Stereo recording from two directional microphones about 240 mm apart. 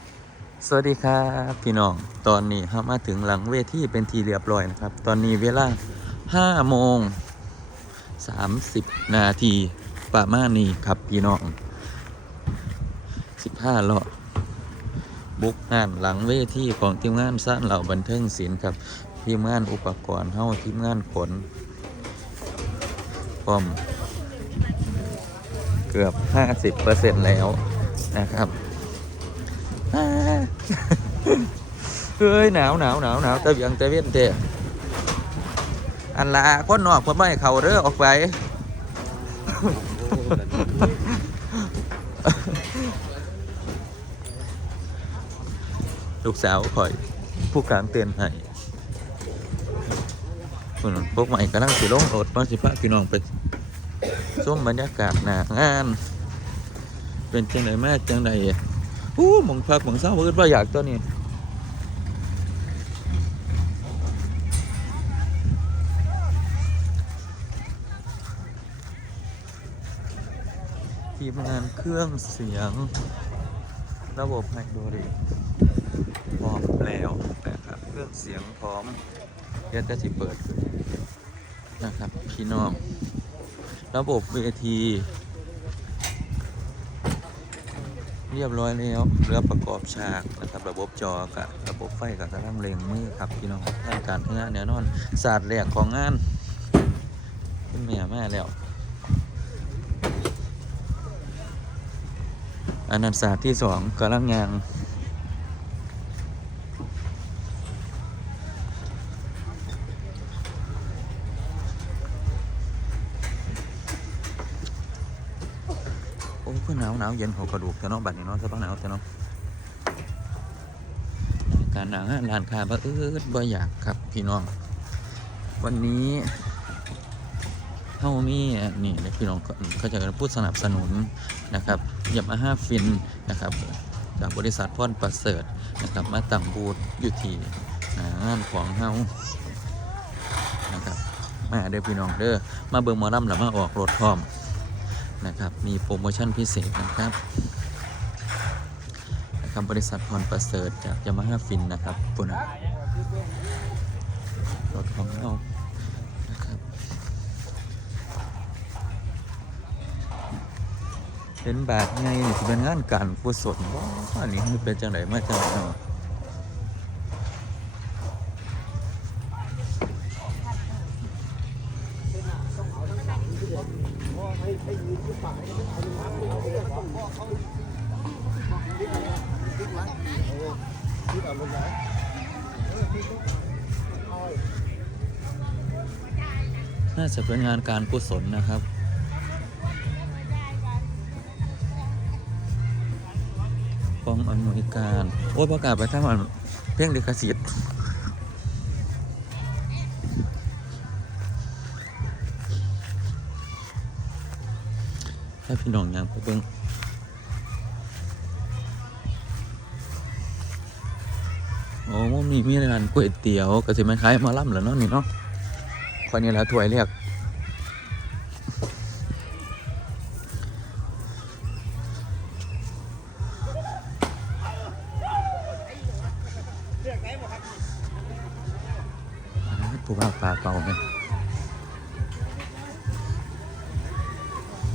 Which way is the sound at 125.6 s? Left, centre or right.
Centre.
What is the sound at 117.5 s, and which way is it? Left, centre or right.
Speech, centre.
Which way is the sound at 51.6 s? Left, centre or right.
Centre.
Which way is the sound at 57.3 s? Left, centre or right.
Right.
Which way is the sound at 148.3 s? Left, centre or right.
Right.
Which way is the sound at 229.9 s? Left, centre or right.
Centre.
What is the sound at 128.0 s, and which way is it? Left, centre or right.
Speech, right.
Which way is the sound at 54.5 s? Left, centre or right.
Centre.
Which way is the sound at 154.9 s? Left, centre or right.
Centre.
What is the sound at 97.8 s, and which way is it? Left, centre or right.
Speech, right.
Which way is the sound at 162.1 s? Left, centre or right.
Centre.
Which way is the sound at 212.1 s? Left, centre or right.
Centre.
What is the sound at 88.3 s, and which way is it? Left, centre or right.
Speech, centre.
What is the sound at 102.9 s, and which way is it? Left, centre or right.
Speech, centre.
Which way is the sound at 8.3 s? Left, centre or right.
Centre.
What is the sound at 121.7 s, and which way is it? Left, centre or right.
Speech, right.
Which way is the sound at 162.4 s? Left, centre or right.
Centre.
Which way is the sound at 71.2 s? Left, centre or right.
Centre.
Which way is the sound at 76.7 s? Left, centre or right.
Centre.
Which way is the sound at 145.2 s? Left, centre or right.
Centre.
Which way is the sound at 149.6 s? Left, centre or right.
Centre.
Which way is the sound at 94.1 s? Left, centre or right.
Centre.